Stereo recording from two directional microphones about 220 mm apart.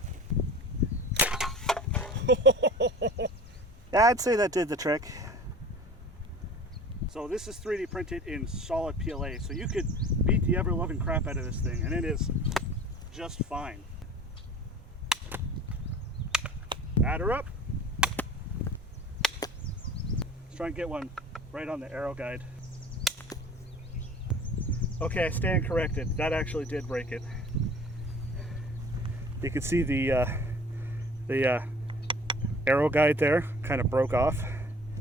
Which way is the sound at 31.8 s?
20° right (ahead or behind).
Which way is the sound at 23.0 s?
Centre (ahead or behind).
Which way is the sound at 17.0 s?
5° right (ahead or behind).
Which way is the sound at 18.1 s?
10° left (ahead or behind).